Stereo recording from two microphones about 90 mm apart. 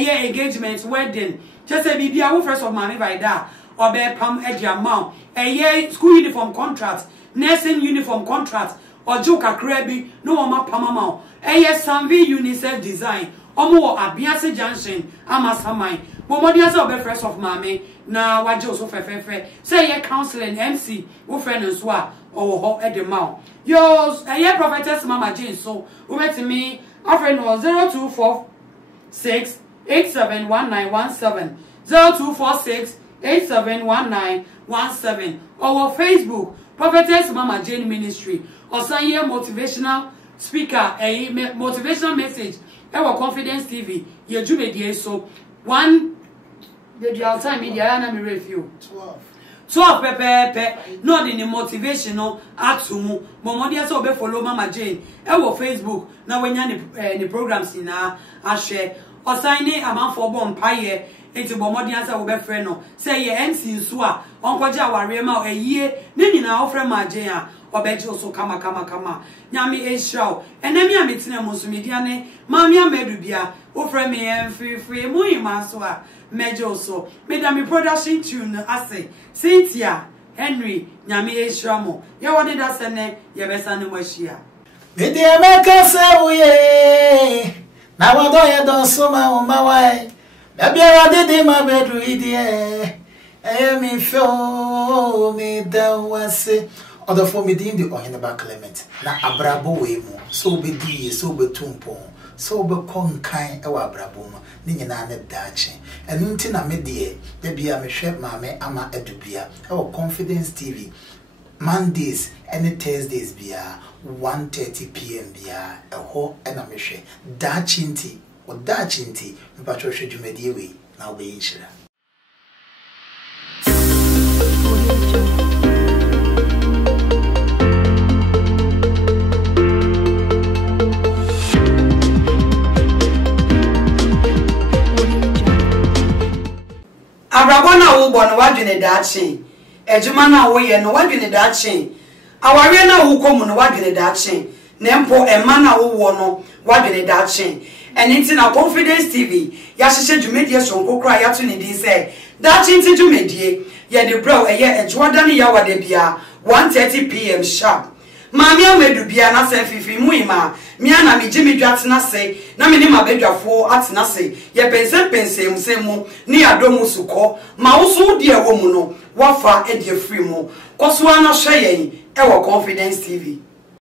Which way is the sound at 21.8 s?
15° right (ahead or behind).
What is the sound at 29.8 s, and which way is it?
A woman's voice, 15° right (ahead or behind).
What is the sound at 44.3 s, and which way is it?
Speech, 15° right (ahead or behind).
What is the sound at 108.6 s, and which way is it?
Speech, centre (ahead or behind).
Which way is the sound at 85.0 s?
Centre (ahead or behind).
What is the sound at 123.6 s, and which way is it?
Music, centre (ahead or behind).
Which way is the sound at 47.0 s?
10° right (ahead or behind).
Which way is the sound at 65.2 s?
15° right (ahead or behind).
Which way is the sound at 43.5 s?
15° right (ahead or behind).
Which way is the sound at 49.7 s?
15° right (ahead or behind).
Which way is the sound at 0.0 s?
15° right (ahead or behind).